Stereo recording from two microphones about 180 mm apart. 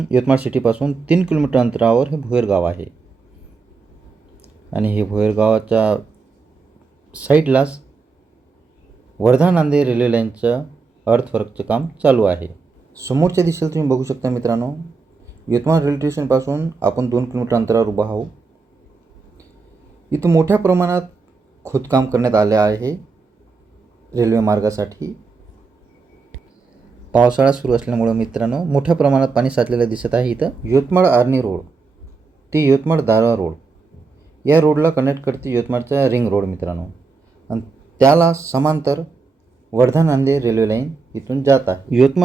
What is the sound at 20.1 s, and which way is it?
Speech, 15° right (ahead or behind).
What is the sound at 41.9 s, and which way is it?
Speech, 5° right (ahead or behind).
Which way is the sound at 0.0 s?
5° right (ahead or behind).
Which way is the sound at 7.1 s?
5° right (ahead or behind).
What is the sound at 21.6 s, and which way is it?
Speech, 15° right (ahead or behind).